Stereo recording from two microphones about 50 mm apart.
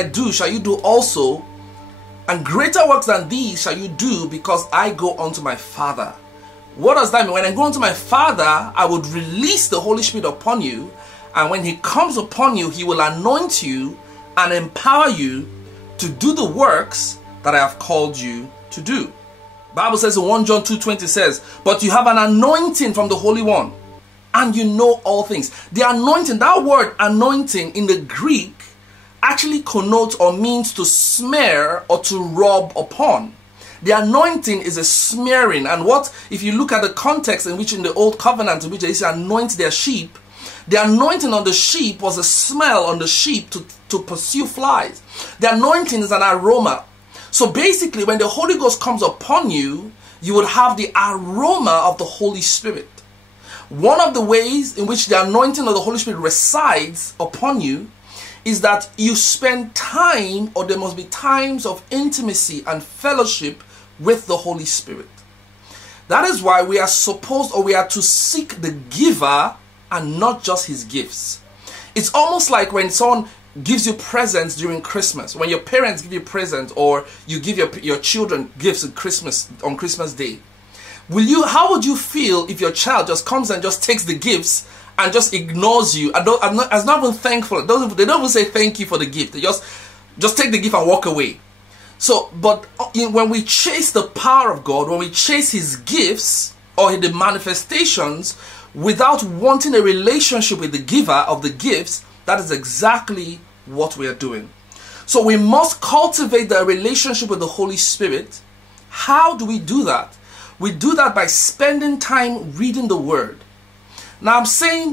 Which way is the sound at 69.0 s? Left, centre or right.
Centre.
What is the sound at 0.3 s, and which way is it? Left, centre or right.
Speech, centre.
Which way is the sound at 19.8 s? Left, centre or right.
Centre.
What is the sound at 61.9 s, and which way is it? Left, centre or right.
Speech, centre.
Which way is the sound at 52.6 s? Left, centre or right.
Centre.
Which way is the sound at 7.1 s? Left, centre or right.
Centre.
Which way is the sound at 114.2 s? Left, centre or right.
Centre.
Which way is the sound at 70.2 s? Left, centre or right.
Centre.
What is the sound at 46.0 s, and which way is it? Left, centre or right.
Speech, centre.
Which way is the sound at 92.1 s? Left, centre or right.
Centre.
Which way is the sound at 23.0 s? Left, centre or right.
Centre.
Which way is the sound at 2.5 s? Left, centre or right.
Centre.